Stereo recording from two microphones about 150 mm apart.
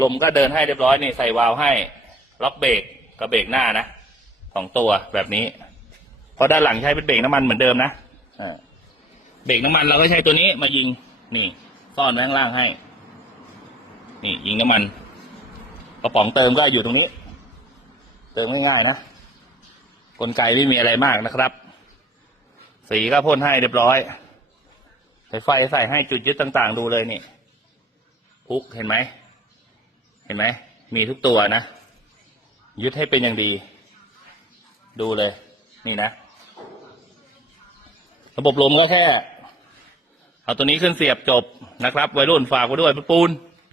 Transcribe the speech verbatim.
ลมก็เดินให้เรียบร้อยนี่ใส่วาล์วให้ล็อกเบรกกับเบรกหน้านะสองตัวแบบนี้เพราะด้านหลังใช้เป็นเบรกน้ำมันเหมือนเดิมนะเบรกน้ำมันเราก็ใช้ตัวนี้มายิงนี่ซ่อนไว้ข้างล่างให้นี่ยิงน้ำมันกระป๋องเติมก็อยู่ตรงนี้เติมง่ายๆนะกลไกไม่มีอะไรมากนะครับสีก็พ่นให้เรียบร้อยสายไฟใส่ให้จุดยึดต่างๆดูเลยนี่พุกเห็นไหมเห็นไหมมีทุกตัวนะยึดให้เป็นอย่างดีดูเลยนี่นะระบบลมก็แค่เอาตัวนี้ขึ้นเสียบจบนะครับวัยรุ่นฝากไว้ด้วยปูน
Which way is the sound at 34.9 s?
30° left (ahead or behind).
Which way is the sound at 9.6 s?
90° left.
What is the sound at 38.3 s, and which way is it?
A man's voice, 35° left (ahead or behind).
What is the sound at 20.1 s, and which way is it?
A man's voice, 30° left (ahead or behind).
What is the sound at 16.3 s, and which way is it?
A man's voice, 30° left (ahead or behind).